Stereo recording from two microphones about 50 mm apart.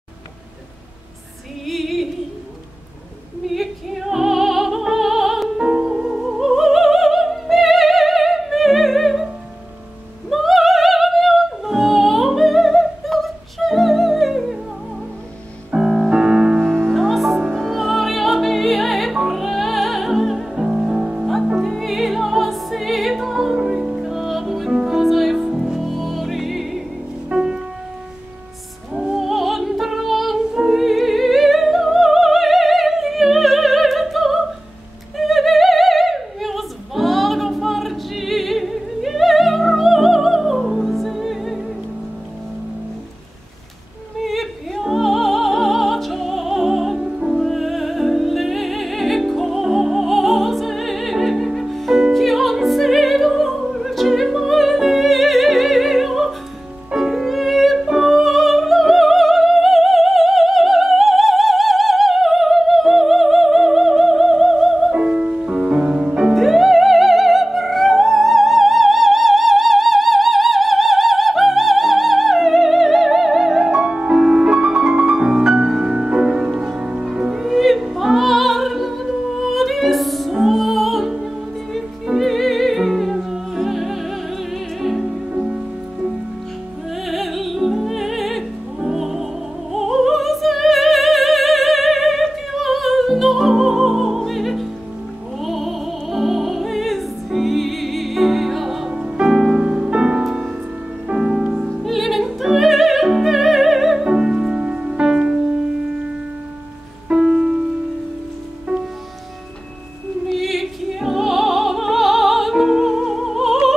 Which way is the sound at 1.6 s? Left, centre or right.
Centre.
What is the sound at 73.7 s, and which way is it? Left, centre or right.
Music, centre.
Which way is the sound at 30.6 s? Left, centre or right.
Centre.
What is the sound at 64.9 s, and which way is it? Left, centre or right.
Music, centre.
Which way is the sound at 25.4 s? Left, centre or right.
Right.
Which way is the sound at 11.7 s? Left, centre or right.
Centre.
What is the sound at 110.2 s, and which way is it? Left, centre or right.
Music, centre.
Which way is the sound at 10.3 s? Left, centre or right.
Centre.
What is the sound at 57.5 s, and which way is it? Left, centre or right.
Music, centre.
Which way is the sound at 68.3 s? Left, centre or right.
Centre.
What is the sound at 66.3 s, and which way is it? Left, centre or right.
Music, centre.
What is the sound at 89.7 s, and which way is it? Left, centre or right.
Opera, centre.